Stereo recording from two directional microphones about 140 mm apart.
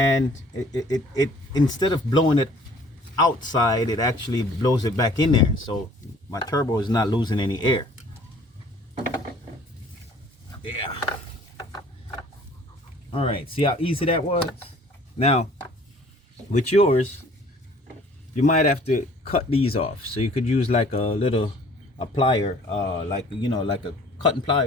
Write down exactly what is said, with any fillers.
and it, it, it instead of blowing it outside, it actually blows it back in there, so my turbo is not losing any air. Yeah. All right, see how easy that was? Now with yours, you might have to cut these off, so you could use like a little a plier, uh like, you know, like a cutting plier.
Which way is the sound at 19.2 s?
45° left (ahead or behind).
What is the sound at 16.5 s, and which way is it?
Speech, 50° left (ahead or behind).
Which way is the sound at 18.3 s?
60° left (ahead or behind).